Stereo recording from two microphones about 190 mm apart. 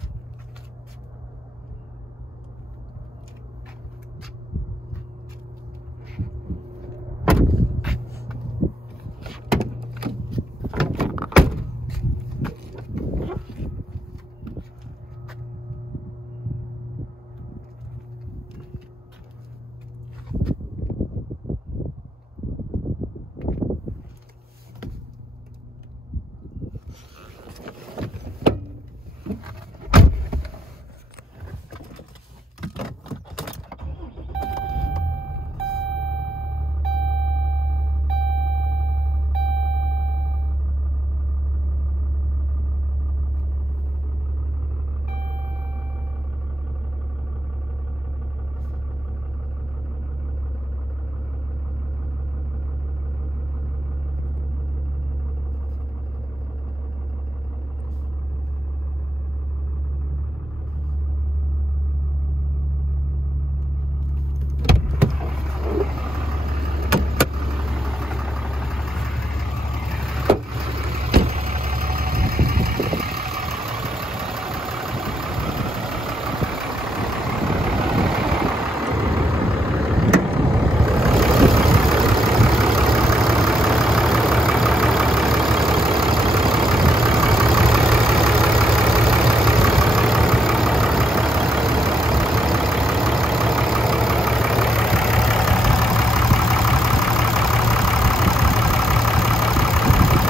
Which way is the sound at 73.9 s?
Centre (ahead or behind).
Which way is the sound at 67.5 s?
Centre (ahead or behind).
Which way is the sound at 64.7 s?
Centre (ahead or behind).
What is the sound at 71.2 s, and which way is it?
Vehicle, 35° right (ahead or behind).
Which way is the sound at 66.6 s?
55° right (ahead or behind).